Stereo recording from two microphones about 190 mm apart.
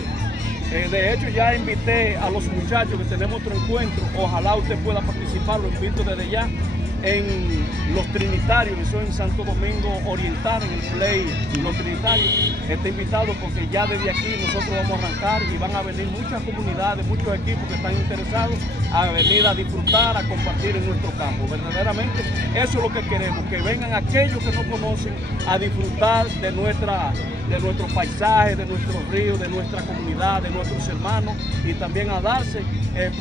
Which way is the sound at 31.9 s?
20° right (ahead or behind).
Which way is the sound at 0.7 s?
15° right (ahead or behind).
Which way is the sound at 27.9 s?
15° right (ahead or behind).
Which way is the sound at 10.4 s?
20° right (ahead or behind).